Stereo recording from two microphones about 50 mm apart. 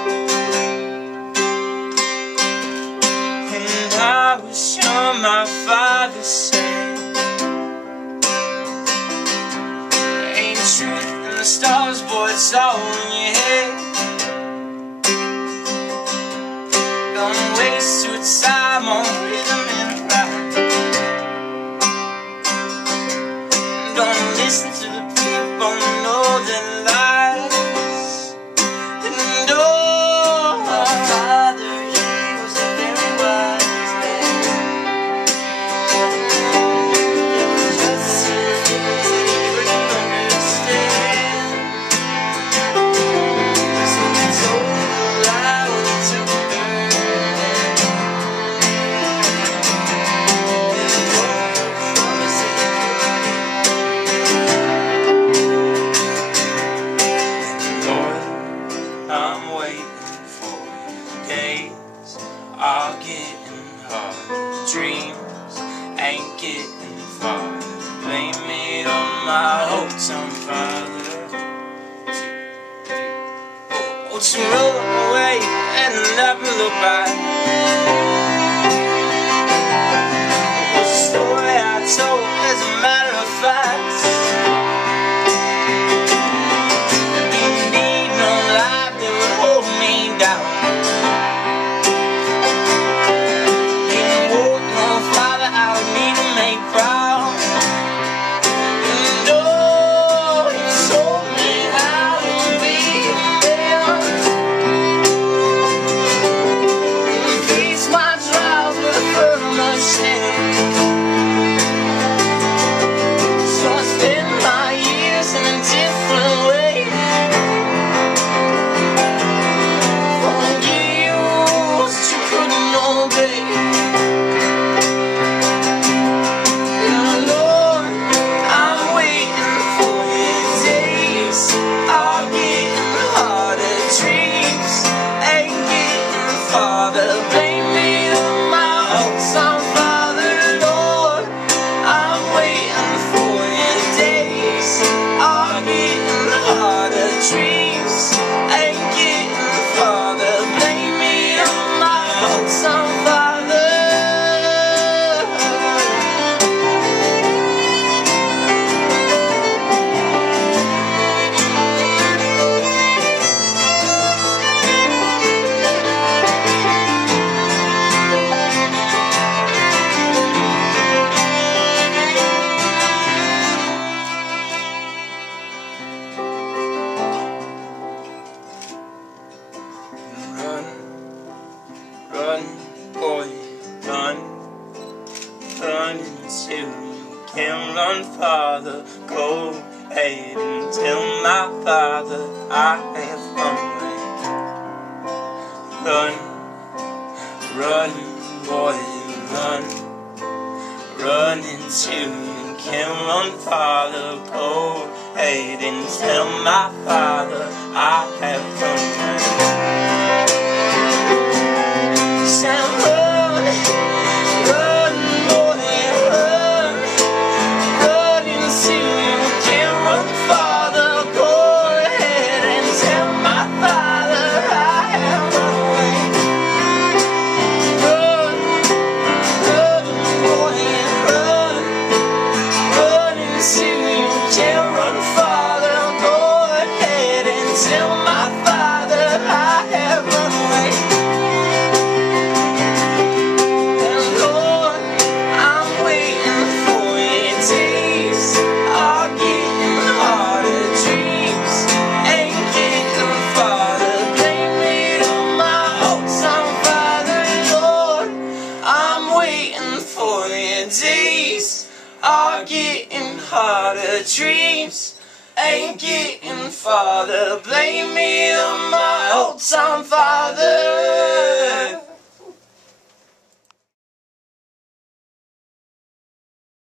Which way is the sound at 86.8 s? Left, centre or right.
Centre.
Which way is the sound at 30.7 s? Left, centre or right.
Centre.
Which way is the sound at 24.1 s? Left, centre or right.
Centre.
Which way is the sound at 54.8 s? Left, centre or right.
Centre.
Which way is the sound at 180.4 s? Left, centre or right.
Centre.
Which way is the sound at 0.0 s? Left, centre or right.
Centre.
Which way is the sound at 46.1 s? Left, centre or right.
Centre.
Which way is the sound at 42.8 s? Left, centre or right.
Centre.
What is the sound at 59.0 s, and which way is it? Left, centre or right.
Music, centre.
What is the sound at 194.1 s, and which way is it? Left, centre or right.
Music, centre.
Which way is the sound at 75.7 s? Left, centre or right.
Centre.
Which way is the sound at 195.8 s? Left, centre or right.
Centre.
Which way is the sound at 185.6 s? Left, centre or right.
Centre.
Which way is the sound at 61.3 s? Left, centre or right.
Centre.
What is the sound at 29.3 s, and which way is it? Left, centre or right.
Music, centre.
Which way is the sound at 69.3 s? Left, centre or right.
Centre.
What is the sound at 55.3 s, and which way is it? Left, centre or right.
Music, centre.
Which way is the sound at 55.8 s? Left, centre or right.
Centre.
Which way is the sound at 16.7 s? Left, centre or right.
Centre.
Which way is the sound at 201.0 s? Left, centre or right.
Centre.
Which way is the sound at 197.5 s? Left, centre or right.
Centre.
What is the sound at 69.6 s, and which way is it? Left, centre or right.
Music, centre.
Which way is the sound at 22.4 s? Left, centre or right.
Centre.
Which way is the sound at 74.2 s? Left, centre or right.
Centre.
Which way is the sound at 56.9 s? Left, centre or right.
Centre.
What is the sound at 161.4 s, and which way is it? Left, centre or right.
Music, centre.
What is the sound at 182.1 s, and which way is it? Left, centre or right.
Music, centre.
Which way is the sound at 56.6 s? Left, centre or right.
Centre.